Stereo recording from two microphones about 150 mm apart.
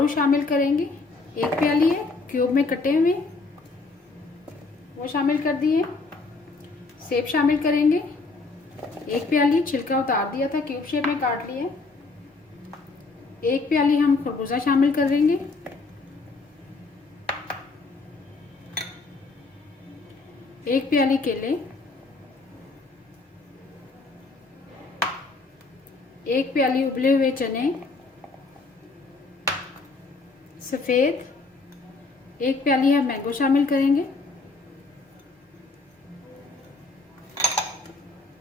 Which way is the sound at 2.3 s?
70° left (ahead or behind).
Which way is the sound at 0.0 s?
65° left (ahead or behind).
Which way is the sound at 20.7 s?
70° left (ahead or behind).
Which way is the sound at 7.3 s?
70° left (ahead or behind).